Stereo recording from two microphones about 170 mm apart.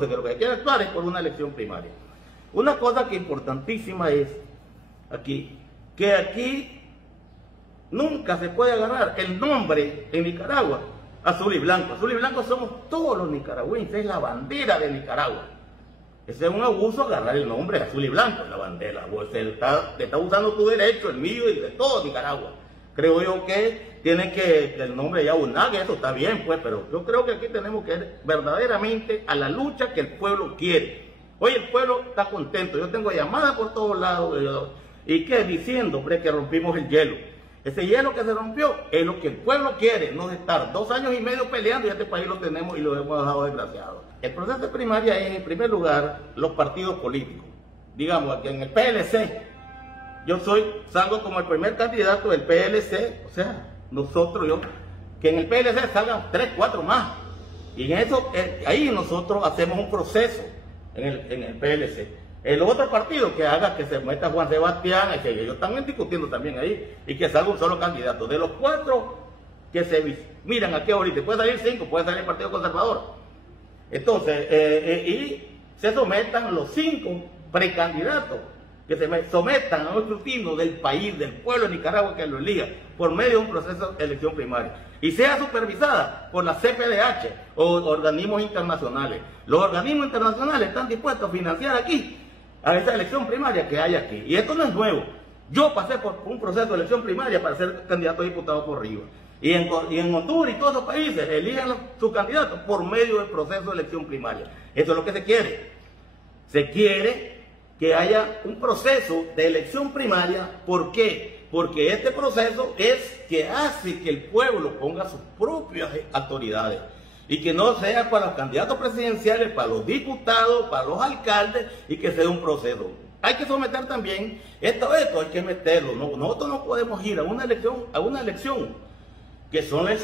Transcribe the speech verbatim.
de lo que hay que actuar es por una elección primaria. Una cosa que importantísima es aquí, que aquí nunca se puede agarrar el nombre en Nicaragua, azul y blanco. Azul y blanco somos todos los nicaragüenses, es la bandera de Nicaragua. Ese es un abuso agarrar el nombre azul y blanco, la bandera. Te está, te está usando tu derecho, el mío y de todo Nicaragua. Creo yo que tiene que, que el nombre ya UNAG, eso está bien, pues, pero yo creo que aquí tenemos que ir verdaderamente a la lucha que el pueblo quiere. Hoy el pueblo está contento, yo tengo llamadas por todos lados, y que diciendo, hombre, que rompimos el hielo. Ese hielo que se rompió es lo que el pueblo quiere, no de estar dos años y medio peleando y este país lo tenemos y lo hemos dejado desgraciado. El proceso de primaria es, en primer lugar, los partidos políticos. Digamos, aquí en el P L C, yo soy, salgo como el primer candidato del P L C, o sea, nosotros, yo, que en el P L C salgan tres, cuatro más. Y en eso, eh, ahí nosotros hacemos un proceso en el, en el P L C. El otro partido que haga que se meta Juan Sebastián, que ellos están discutiendo también ahí, y que salga un solo candidato. De los cuatro que se miran aquí ahorita, puede salir cinco, puede salir el Partido Conservador. Entonces, eh, eh, y se sometan los cinco precandidatos, que se sometan a un escrutinio del país, del pueblo de Nicaragua que lo elija, por medio de un proceso de elección primaria. Y sea supervisada por la C P D H o organismos internacionales. Los organismos internacionales están dispuestos a financiar aquí a esa elección primaria que hay aquí. Y esto no es nuevo. Yo pasé por un proceso de elección primaria para ser candidato a diputado por Río. Y en, y en Honduras y todos los países eligen los, sus candidatos por medio del proceso de elección primaria. Eso es lo que se quiere. Se quiere que haya un proceso de elección primaria. ¿Por qué? Porque este proceso es que hace que el pueblo ponga sus propias autoridades. Y que no sea para los candidatos presidenciales, para los diputados, para los alcaldes, y que sea un proceso. Hay que someter también, esto, esto hay que meterlo. No, nosotros no podemos ir a una elección, a una elección que son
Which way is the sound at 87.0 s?
5° left (ahead or behind).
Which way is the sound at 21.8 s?
5° left (ahead or behind).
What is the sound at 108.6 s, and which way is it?
A man's voice, 5° left (ahead or behind).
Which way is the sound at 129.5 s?
5° left (ahead or behind).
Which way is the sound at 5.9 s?
5° left (ahead or behind).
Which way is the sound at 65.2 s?
Centre (ahead or behind).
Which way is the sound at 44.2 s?
Centre (ahead or behind).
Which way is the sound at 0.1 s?
5° left (ahead or behind).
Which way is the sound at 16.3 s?
5° left (ahead or behind).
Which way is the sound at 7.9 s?
5° left (ahead or behind).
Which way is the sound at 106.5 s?
Centre (ahead or behind).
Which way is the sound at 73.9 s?
5° left (ahead or behind).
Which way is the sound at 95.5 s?
Centre (ahead or behind).